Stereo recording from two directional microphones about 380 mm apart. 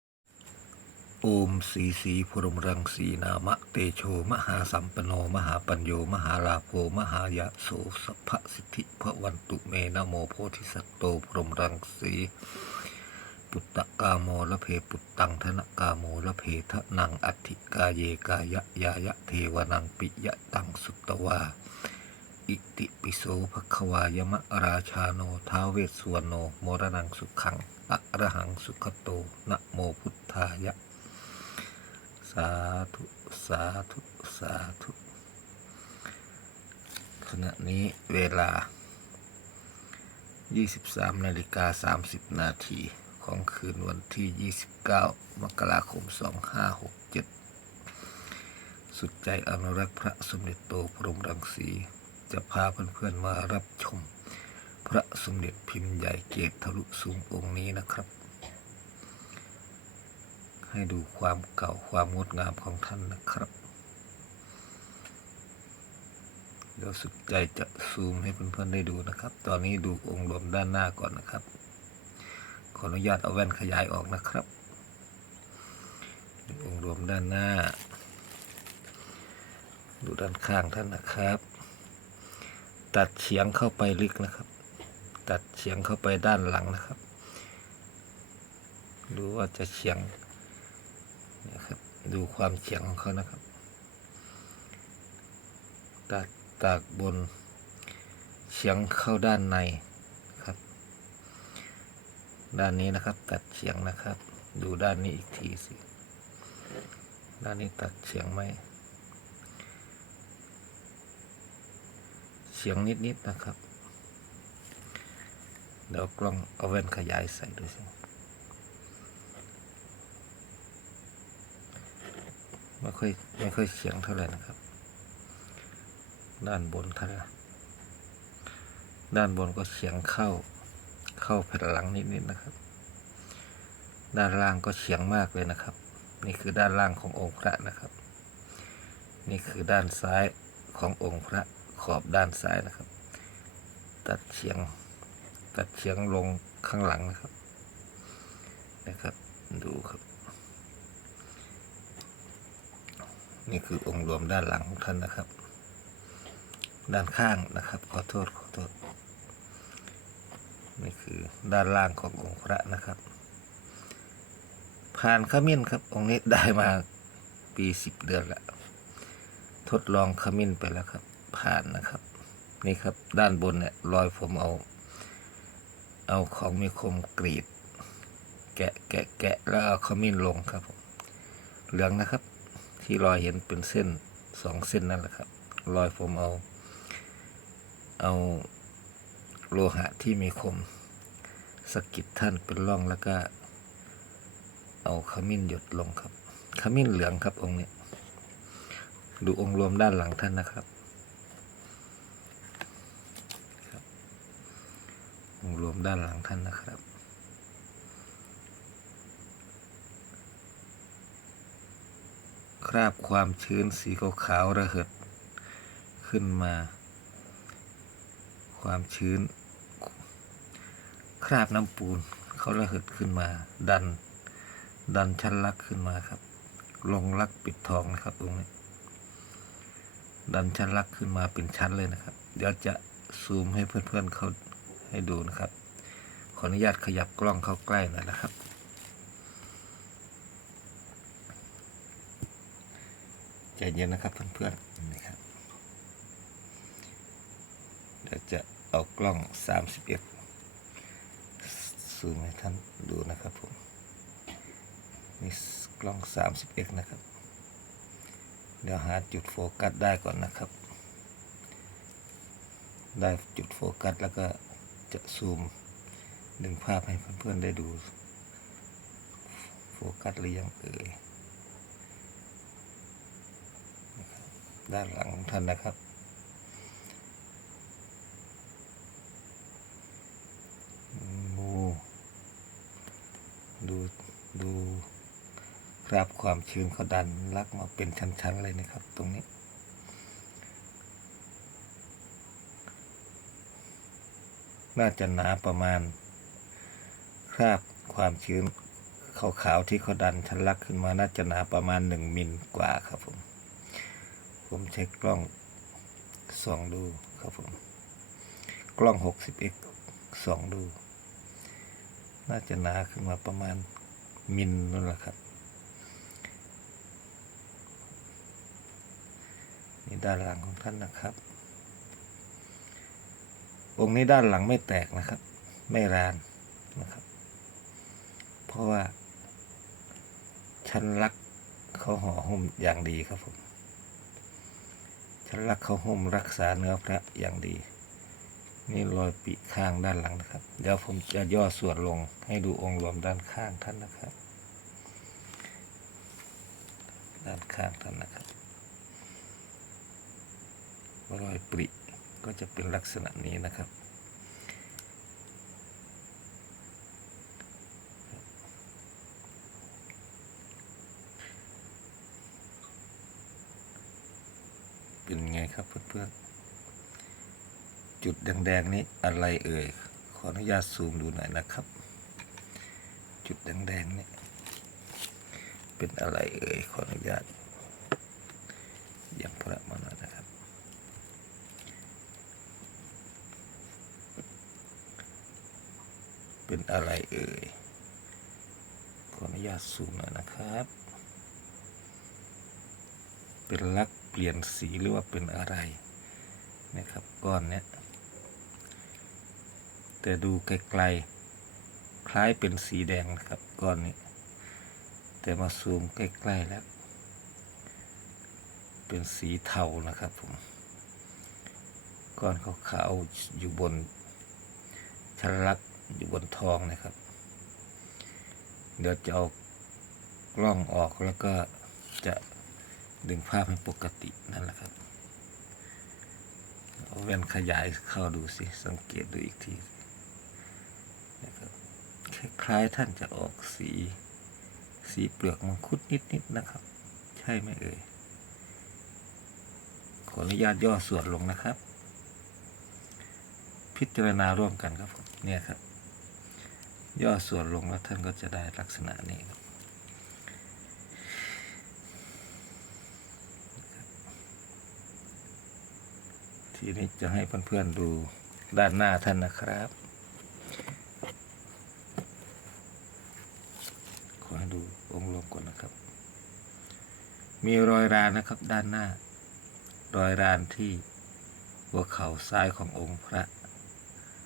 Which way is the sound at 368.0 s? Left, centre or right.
Left.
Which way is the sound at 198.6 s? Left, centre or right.
Left.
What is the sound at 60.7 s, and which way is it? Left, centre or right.
Speech, left.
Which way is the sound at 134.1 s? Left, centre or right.
Left.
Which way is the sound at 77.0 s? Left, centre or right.
Left.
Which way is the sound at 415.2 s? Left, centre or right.
Left.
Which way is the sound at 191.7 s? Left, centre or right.
Left.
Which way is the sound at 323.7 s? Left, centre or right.
Left.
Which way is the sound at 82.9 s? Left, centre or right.
Left.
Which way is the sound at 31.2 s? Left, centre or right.
Left.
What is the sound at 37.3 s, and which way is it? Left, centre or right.
Speech, left.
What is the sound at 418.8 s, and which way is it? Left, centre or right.
Speech, left.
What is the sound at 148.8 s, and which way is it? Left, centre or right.
Speech, left.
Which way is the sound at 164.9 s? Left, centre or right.
Left.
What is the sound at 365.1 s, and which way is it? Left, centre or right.
Speech, left.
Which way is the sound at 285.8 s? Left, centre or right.
Left.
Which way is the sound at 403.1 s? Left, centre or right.
Left.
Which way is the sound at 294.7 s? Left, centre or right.
Left.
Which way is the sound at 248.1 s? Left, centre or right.
Left.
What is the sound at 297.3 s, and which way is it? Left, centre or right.
Speech, left.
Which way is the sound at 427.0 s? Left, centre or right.
Left.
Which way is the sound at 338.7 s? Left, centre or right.
Left.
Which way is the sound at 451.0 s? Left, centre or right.
Left.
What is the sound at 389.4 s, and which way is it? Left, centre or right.
Speech, left.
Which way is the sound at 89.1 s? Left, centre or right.
Left.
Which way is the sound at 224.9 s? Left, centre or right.
Left.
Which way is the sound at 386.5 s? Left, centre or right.
Left.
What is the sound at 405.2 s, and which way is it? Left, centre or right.
Speech, left.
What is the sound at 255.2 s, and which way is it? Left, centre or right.
Speech, left.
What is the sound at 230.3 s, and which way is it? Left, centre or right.
Speech, left.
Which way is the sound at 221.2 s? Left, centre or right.
Left.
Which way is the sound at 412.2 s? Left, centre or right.
Left.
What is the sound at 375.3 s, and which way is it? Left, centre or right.
Speech, left.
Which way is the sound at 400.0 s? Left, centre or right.
Left.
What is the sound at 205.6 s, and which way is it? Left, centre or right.
Speech, left.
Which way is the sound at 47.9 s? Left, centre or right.
Left.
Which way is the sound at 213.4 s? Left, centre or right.
Left.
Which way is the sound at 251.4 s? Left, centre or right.
Left.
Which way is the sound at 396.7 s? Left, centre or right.
Left.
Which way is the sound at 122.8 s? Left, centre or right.
Left.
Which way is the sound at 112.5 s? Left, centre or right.
Left.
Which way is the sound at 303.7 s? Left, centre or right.
Left.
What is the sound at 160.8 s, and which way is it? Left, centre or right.
Speech, left.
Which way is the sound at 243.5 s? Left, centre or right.
Left.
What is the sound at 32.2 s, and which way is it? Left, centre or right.
Speech, left.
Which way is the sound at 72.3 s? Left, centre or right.
Left.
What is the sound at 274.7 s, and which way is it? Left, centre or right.
Speech, left.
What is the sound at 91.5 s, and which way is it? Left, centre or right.
Speech, left.